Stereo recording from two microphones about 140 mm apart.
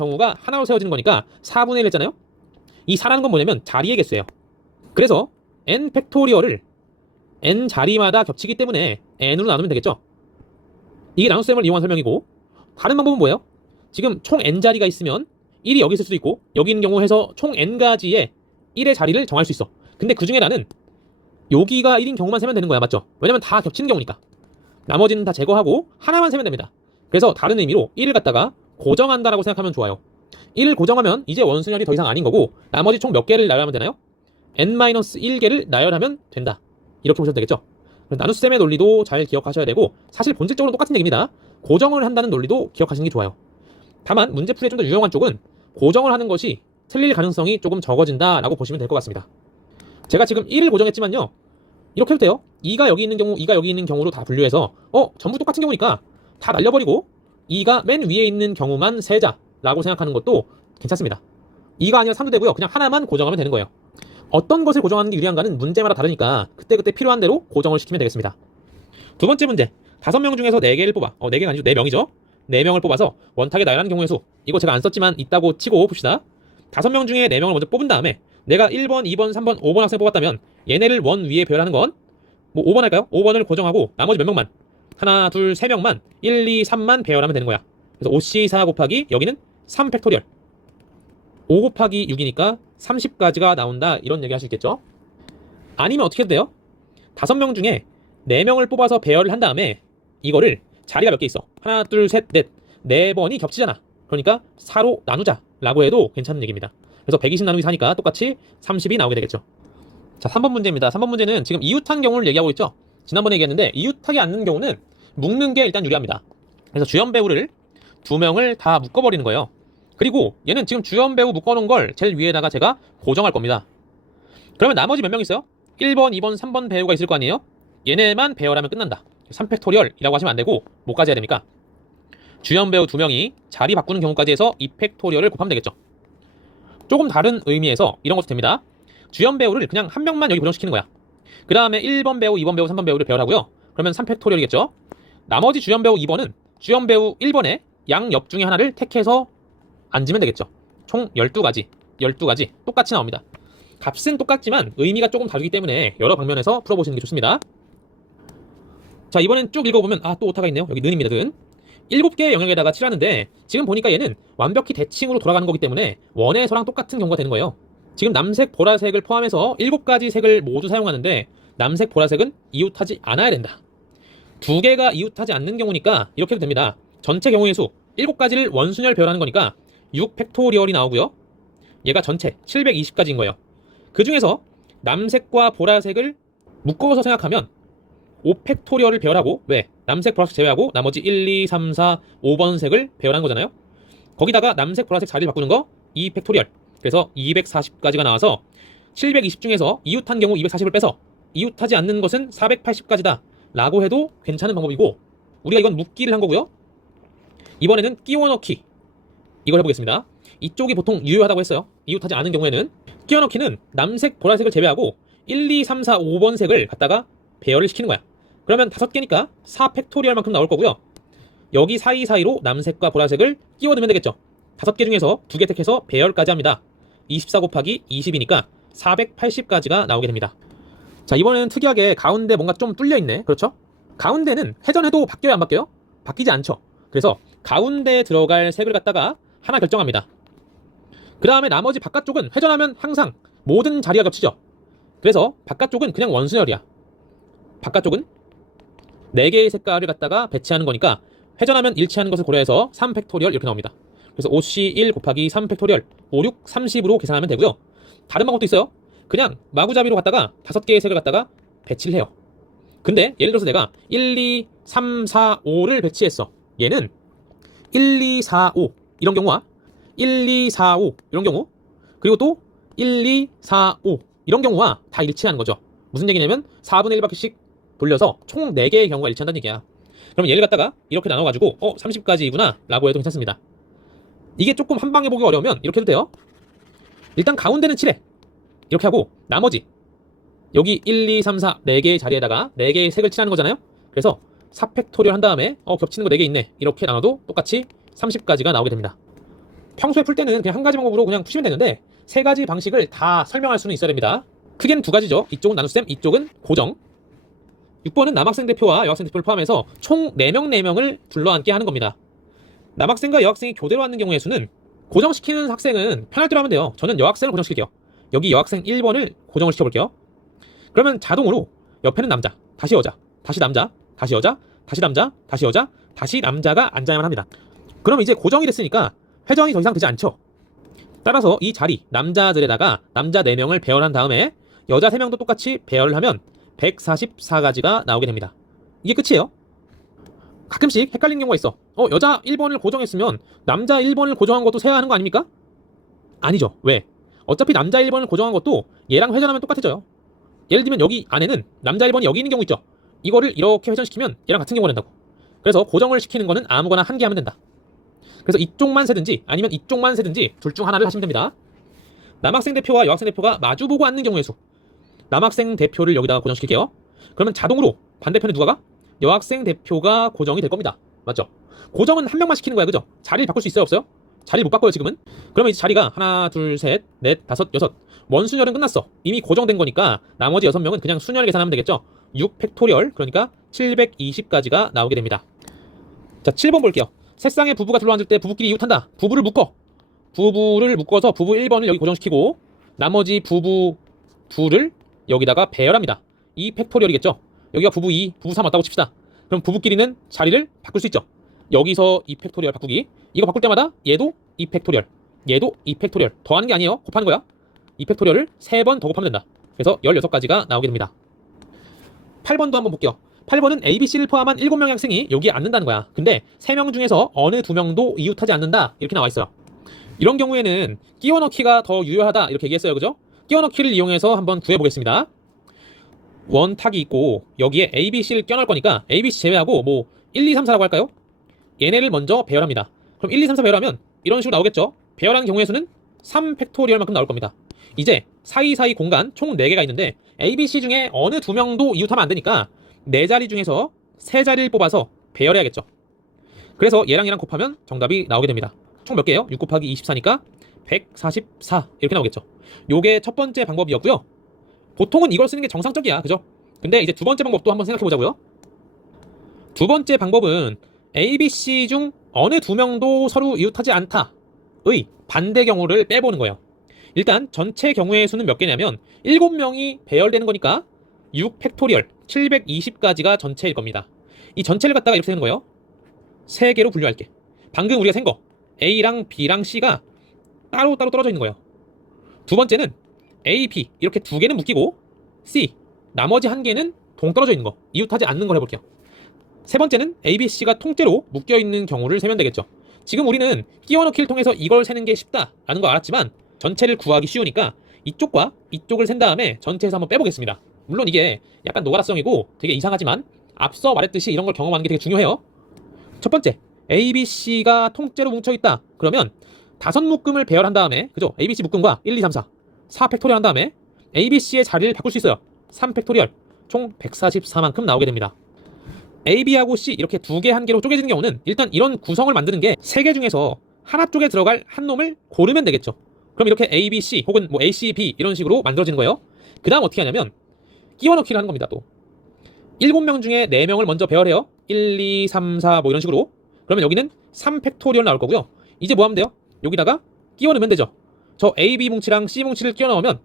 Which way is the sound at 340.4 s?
30° right (ahead or behind).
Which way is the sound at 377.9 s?
35° right (ahead or behind).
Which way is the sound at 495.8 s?
45° right (ahead or behind).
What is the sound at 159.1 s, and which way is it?
A man's voice, 45° right (ahead or behind).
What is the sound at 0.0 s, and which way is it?
Speech, 35° right (ahead or behind).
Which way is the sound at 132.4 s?
35° right (ahead or behind).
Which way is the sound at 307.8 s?
45° right (ahead or behind).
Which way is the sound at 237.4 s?
45° right (ahead or behind).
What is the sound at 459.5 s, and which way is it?
A man's voice, 40° right (ahead or behind).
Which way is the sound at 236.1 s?
25° right (ahead or behind).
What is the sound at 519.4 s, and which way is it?
Speech, 40° right (ahead or behind).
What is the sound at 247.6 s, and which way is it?
Speech, 45° right (ahead or behind).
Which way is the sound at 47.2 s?
35° right (ahead or behind).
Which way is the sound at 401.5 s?
40° right (ahead or behind).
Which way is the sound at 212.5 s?
45° right (ahead or behind).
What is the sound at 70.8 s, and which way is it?
Speech, 50° right (ahead or behind).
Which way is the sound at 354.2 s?
35° right (ahead or behind).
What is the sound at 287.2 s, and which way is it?
Speech, 35° right (ahead or behind).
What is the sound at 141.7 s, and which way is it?
A man's voice, 35° right (ahead or behind).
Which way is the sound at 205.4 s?
50° right (ahead or behind).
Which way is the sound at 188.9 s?
50° right (ahead or behind).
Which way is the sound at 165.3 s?
35° right (ahead or behind).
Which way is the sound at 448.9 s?
40° right (ahead or behind).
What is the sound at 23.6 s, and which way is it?
Speech, 30° right (ahead or behind).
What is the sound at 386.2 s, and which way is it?
Speech, 50° right (ahead or behind).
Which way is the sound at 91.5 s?
45° right (ahead or behind).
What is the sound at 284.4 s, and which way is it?
Speech, 45° right (ahead or behind).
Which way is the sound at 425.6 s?
45° right (ahead or behind).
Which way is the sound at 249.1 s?
45° right (ahead or behind).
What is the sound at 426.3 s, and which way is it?
Speech, 45° right (ahead or behind).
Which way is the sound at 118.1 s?
40° right (ahead or behind).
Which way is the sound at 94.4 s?
35° right (ahead or behind).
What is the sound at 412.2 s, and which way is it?
Speech, 40° right (ahead or behind).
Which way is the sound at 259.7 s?
45° right (ahead or behind).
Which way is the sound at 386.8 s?
40° right (ahead or behind).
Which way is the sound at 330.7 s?
40° right (ahead or behind).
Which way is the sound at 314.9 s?
35° right (ahead or behind).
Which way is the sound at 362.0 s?
45° right (ahead or behind).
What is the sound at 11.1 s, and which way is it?
A man's voice, 35° right (ahead or behind).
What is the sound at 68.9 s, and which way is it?
Speech, 45° right (ahead or behind).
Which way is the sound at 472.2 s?
45° right (ahead or behind).